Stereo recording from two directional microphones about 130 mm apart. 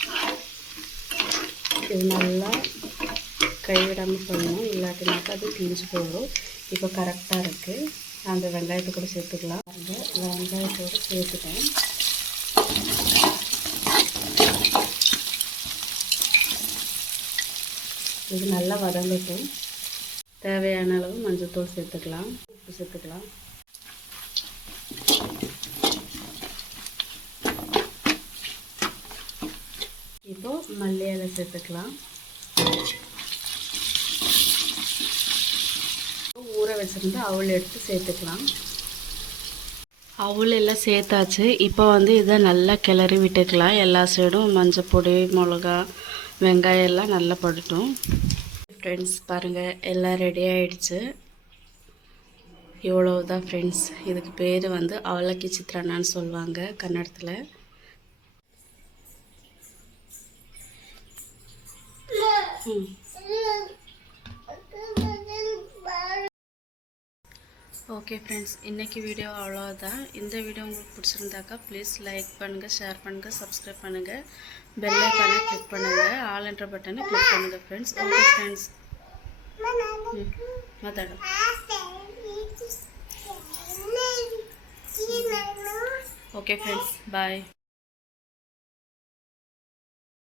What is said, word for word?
இது நல்லா கைவிடாமல் பண்ணணும், இல்லாட்டினாக்கா அது தீஞ்சு போயிடும். இப்போ கரெக்டாக இருக்குது. நான் அந்த வெங்காயத்தை கூட சேர்த்துக்கலாம். அந்த வெங்காயத்தோடு சேர்த்துட்டேன். இது நல்லா வதங்கட்டும். தேவையான அளவு மஞ்சள்தூள் சேர்த்துக்கலாம், உப்பு சேர்த்துக்கலாம். இப்போது மல்லி இலை சேர்த்துக்கலாம். ஊற வச்சுருந்து அவல் எடுத்து சேர்த்துக்கலாம். அவல் எல்லாம் சேர்த்தாச்சு. இப்போ வந்து இதை நல்லா கிளறி விட்டுக்கலாம். எல்லா சைடும் மஞ்சள் பொடி, மிளகா, வெங்காயம் எல்லாம் நல்லா படட்டும். ஃப்ரெண்ட்ஸ் பாருங்கள், எல்லாம் ரெடி ஆகிடுச்சு. இவ்வளவுதான் ஃப்ரெண்ட்ஸ். இதுக்கு பேர் வந்து அவலக்கி சித்ரான்னு சொல்லுவாங்க கன்னடத்தில். ஓகே ஃப்ரெண்ட்ஸ், இன்றைக்கி வீடியோ அவ்வளோதான். இந்த வீடியோ உங்களுக்கு பிடிச்சிருந்தாக்கா ப்ளீஸ் லைக் பண்ணுங்கள், ஷேர் பண்ணுங்கள், சப்ஸ்கிரைப் பண்ணுங்கள், பெல் ஐக்கானை கிளிக் பண்ணுங்கள், ஆல் என்ற பட்டனை கிளிக் பண்ணுங்கள் friends. Okay friends, மாತಾಡು. Okay friends, பாய்.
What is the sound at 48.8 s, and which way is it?
Speech, 5° right (ahead or behind).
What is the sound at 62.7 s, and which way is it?
Speech, centre (ahead or behind).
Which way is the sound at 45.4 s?
45° right (ahead or behind).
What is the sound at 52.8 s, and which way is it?
Speech, 5° right (ahead or behind).